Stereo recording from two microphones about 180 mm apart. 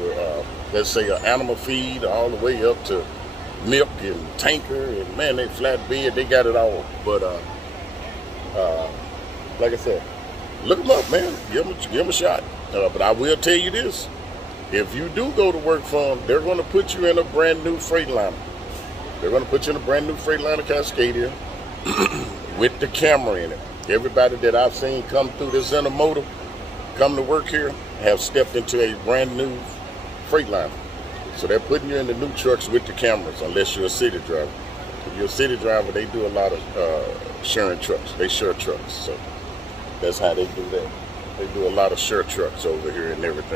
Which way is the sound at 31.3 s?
5° right (ahead or behind).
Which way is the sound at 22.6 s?
Centre (ahead or behind).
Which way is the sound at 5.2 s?
Centre (ahead or behind).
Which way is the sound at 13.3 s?
Centre (ahead or behind).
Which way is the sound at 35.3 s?
Centre (ahead or behind).